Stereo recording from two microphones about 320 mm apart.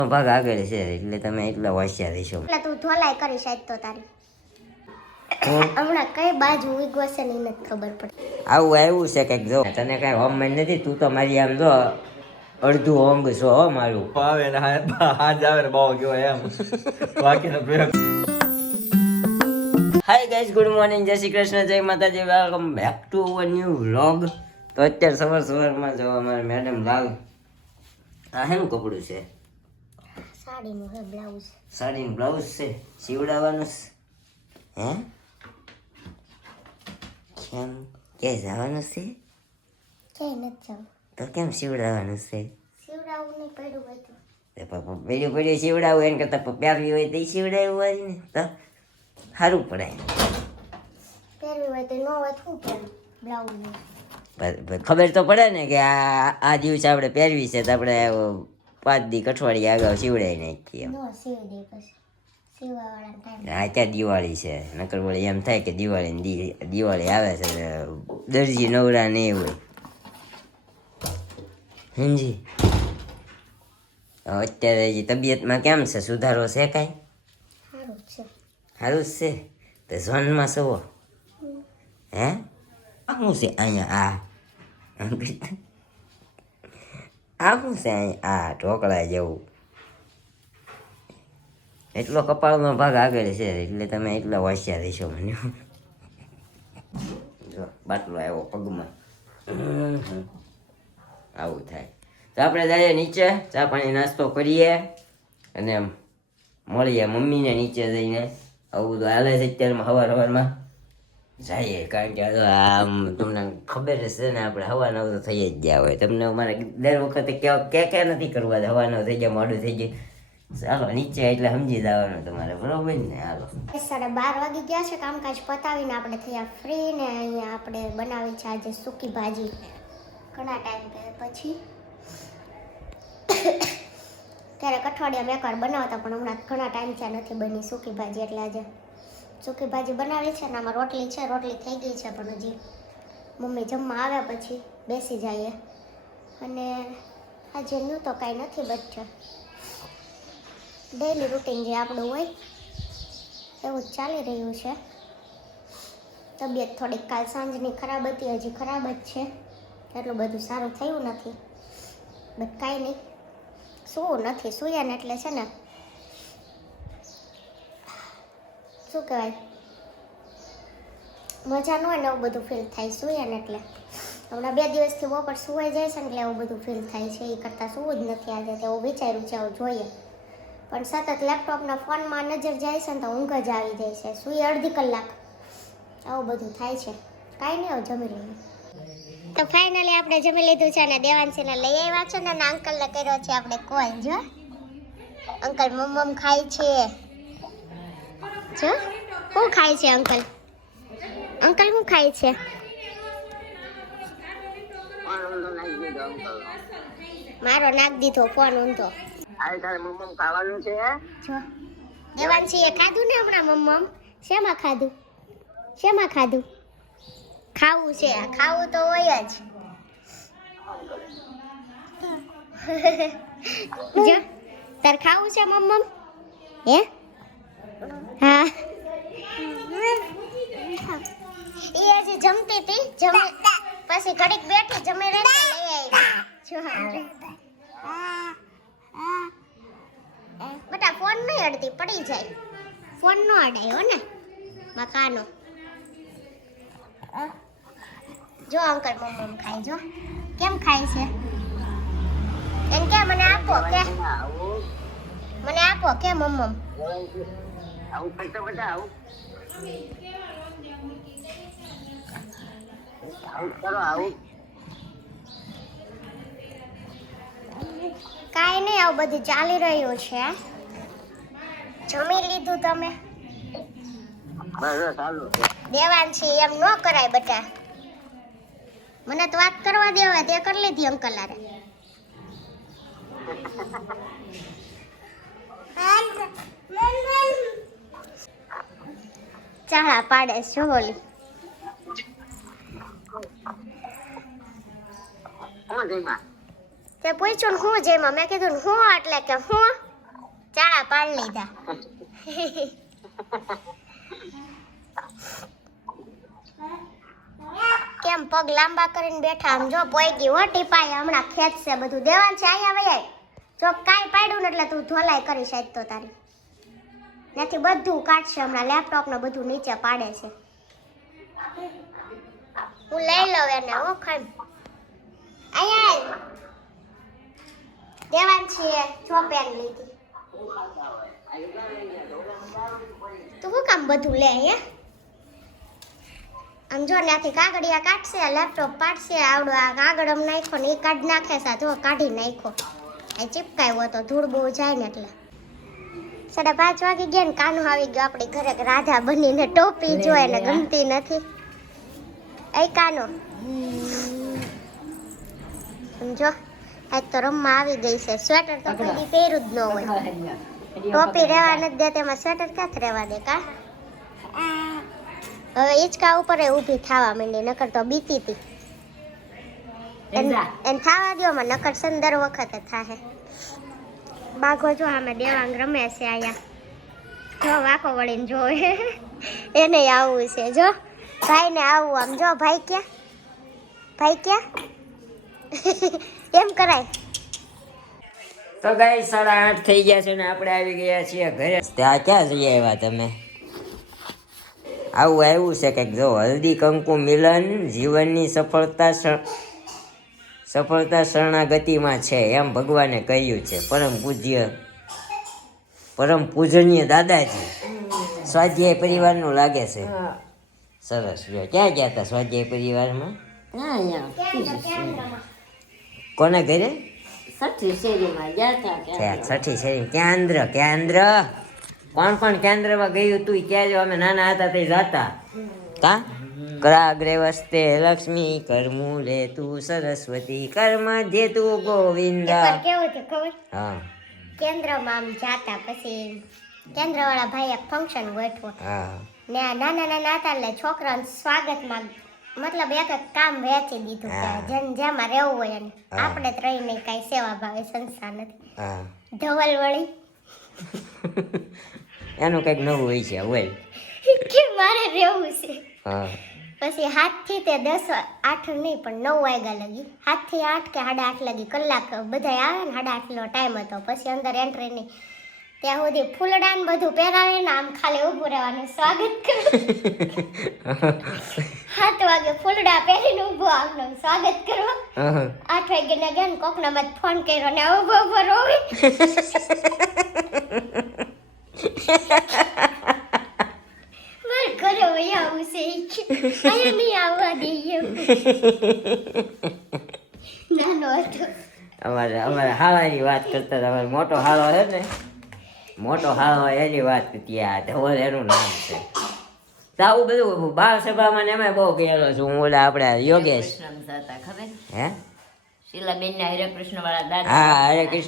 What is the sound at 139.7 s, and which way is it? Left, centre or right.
A woman's voice, centre.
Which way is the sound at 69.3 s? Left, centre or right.
Centre.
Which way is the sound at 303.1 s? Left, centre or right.
Centre.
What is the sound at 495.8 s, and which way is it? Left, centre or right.
Speech, centre.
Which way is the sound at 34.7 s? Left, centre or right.
Centre.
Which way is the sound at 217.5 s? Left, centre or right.
Left.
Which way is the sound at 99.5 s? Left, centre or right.
Centre.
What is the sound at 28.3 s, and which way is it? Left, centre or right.
Speech, centre.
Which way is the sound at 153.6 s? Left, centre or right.
Centre.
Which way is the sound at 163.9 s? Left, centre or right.
Centre.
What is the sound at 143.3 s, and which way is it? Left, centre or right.
A woman's voice, centre.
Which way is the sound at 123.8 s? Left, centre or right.
Centre.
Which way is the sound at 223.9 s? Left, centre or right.
Left.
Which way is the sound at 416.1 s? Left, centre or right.
Centre.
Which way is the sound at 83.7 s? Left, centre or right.
Centre.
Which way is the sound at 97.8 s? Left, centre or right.
Centre.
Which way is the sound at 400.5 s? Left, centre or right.
Centre.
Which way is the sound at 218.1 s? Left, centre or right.
Centre.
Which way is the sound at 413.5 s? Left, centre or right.
Centre.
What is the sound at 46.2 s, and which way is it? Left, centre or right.
Speech, centre.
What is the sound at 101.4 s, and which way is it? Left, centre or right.
Speech, centre.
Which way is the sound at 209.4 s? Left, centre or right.
Centre.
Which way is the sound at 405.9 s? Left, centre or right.
Centre.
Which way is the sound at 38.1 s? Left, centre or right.
Centre.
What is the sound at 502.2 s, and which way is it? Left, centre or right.
A child's voice, centre.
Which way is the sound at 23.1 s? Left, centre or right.
Centre.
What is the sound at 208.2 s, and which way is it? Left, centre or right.
A woman's voice, left.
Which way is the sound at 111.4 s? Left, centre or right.
Centre.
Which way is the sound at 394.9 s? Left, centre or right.
Centre.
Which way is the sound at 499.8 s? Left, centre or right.
Centre.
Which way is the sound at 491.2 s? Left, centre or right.
Left.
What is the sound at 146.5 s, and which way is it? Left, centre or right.
A woman's voice, centre.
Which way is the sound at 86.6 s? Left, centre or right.
Centre.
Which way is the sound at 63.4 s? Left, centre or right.
Centre.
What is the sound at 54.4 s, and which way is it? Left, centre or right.
Speech, centre.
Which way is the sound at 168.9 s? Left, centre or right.
Centre.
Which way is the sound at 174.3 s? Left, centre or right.
Centre.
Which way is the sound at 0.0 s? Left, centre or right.
Centre.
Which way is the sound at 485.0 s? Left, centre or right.
Centre.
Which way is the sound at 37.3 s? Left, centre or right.
Centre.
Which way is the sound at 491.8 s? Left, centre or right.
Centre.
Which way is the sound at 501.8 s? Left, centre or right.
Left.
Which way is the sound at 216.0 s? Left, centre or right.
Centre.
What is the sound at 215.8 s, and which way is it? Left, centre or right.
A woman's voice, left.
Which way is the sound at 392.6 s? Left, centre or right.
Centre.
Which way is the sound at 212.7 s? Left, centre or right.
Left.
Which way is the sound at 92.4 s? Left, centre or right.
Centre.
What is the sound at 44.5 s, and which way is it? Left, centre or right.
Speech, centre.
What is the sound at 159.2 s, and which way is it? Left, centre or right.
A woman's voice, centre.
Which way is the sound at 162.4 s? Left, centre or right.
Centre.